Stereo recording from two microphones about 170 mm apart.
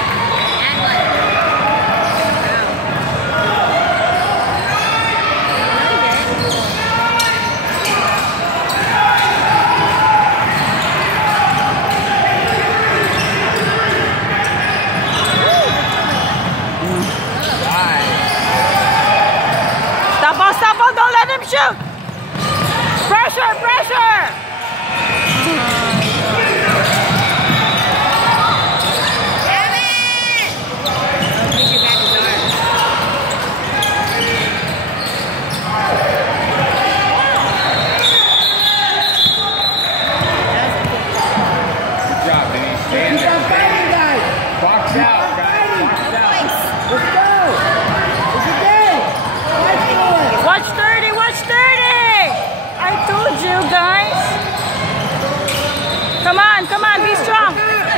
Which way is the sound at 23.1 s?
10° right (ahead or behind).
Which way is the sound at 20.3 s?
5° right (ahead or behind).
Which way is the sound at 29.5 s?
55° right (ahead or behind).